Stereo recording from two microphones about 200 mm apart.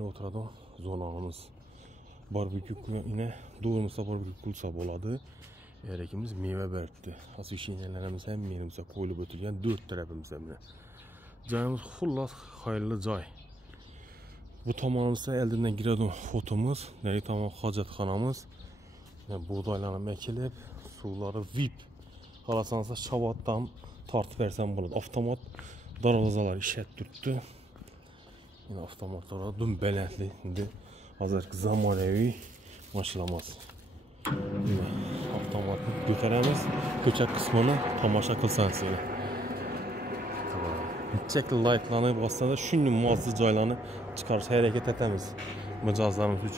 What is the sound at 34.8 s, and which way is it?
Speech, 30° right (ahead or behind).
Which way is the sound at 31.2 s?
50° right (ahead or behind).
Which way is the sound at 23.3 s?
20° right (ahead or behind).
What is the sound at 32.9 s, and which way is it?
Speech, 30° right (ahead or behind).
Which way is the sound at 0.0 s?
25° right (ahead or behind).